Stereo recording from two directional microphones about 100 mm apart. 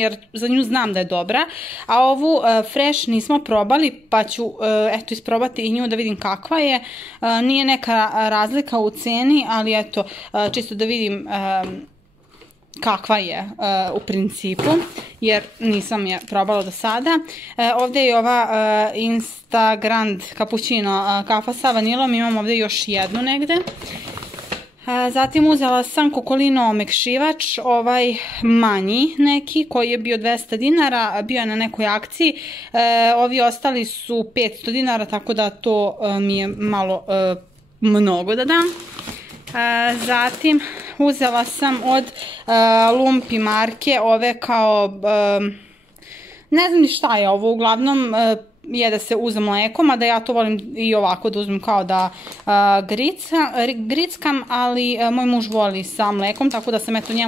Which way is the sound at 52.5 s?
20° right (ahead or behind).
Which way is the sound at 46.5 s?
40° right (ahead or behind).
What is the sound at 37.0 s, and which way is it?
Speech, 50° right (ahead or behind).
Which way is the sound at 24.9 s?
15° right (ahead or behind).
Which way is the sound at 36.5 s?
25° right (ahead or behind).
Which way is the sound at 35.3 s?
55° right (ahead or behind).